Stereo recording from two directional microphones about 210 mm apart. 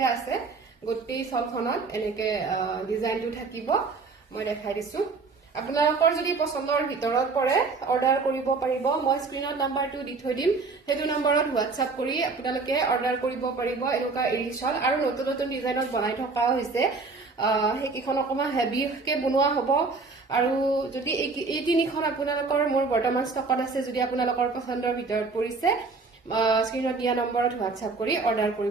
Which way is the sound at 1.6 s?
15° left (ahead or behind).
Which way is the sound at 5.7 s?
15° left (ahead or behind).